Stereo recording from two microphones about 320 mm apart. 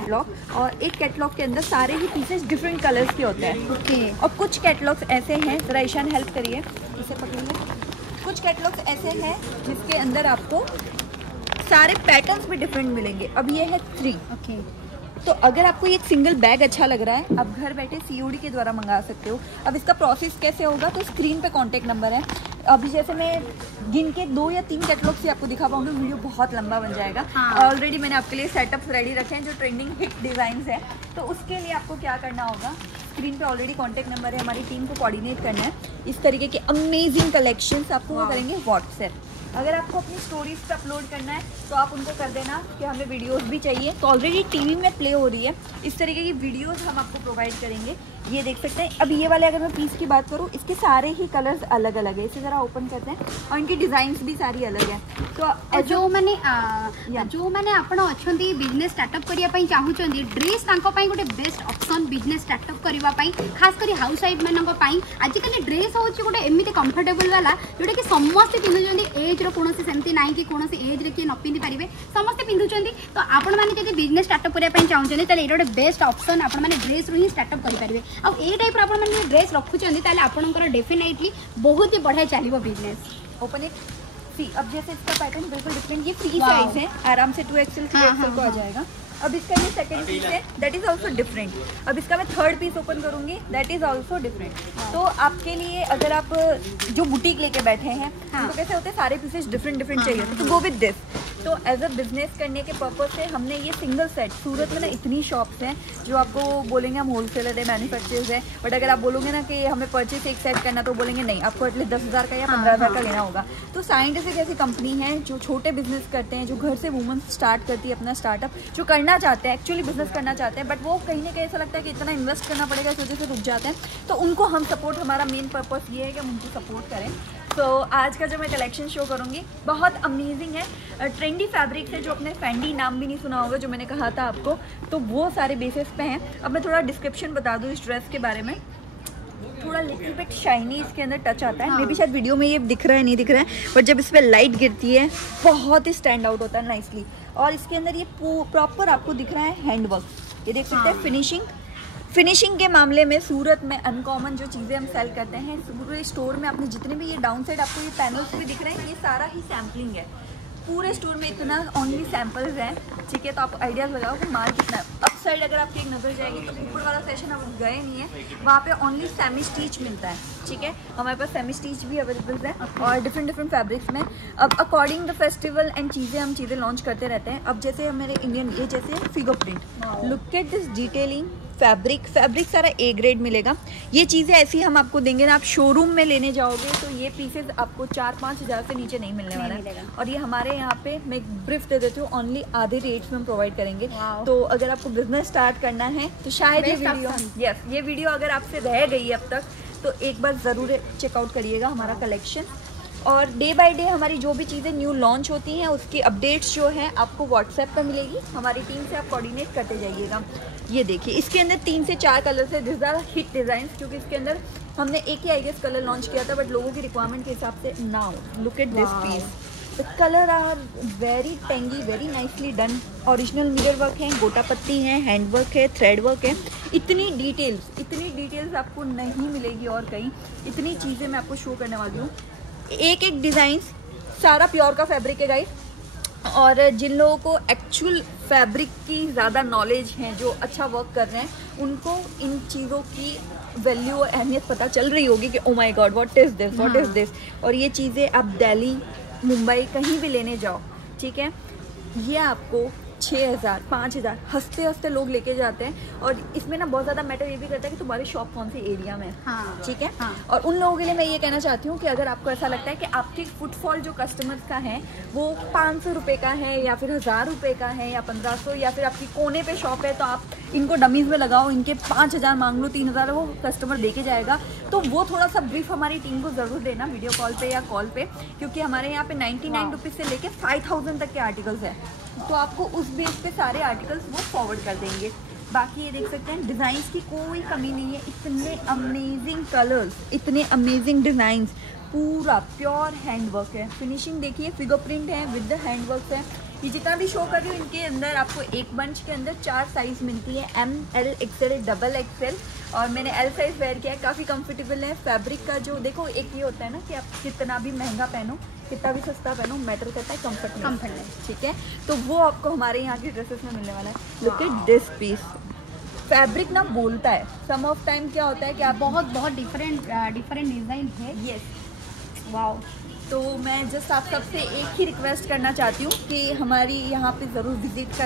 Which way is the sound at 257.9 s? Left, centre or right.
Centre.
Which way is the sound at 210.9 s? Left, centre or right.
Right.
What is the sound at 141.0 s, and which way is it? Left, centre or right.
A woman's voice, centre.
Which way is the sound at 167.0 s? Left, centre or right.
Right.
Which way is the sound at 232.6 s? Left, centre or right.
Centre.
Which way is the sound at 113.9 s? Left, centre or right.
Centre.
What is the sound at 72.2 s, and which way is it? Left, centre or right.
Speech, centre.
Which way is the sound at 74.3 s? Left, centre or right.
Centre.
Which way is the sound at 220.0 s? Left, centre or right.
Centre.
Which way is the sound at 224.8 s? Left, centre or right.
Right.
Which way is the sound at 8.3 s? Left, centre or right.
Centre.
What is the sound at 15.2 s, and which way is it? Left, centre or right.
A woman's voice, centre.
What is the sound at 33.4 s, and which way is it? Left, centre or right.
Speech, centre.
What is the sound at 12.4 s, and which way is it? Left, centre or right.
A woman's voice, centre.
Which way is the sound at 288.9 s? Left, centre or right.
Centre.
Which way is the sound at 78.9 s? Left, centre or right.
Centre.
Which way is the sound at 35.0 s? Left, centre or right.
Centre.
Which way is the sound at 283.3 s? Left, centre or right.
Centre.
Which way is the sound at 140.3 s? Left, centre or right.
Centre.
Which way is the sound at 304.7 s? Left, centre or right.
Centre.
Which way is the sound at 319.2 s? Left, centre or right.
Centre.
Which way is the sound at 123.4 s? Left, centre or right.
Centre.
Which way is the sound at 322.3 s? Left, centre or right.
Centre.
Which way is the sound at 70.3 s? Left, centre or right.
Left.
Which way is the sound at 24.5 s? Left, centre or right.
Centre.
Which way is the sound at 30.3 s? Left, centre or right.
Centre.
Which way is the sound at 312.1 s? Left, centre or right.
Centre.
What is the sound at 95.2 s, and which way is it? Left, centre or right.
Speech, centre.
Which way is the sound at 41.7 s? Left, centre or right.
Centre.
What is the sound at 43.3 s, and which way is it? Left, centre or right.
Speech, centre.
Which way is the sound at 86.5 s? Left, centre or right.
Centre.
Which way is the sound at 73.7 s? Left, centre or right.
Left.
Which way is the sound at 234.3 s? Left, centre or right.
Centre.